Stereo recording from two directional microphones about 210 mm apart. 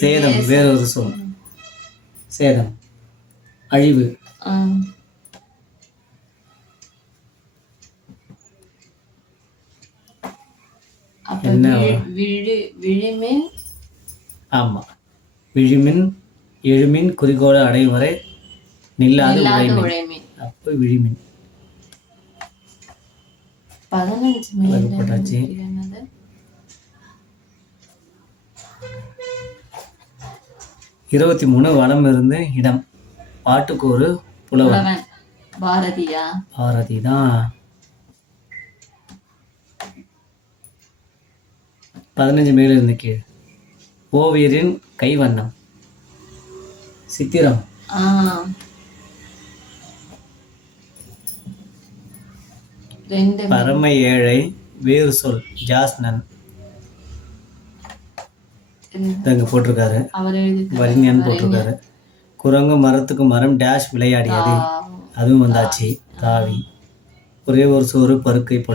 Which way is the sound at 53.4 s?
60° left (ahead or behind).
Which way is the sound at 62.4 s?
60° left (ahead or behind).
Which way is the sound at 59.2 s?
60° left (ahead or behind).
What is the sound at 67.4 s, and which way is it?
Speech, 55° left (ahead or behind).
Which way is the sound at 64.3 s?
25° left (ahead or behind).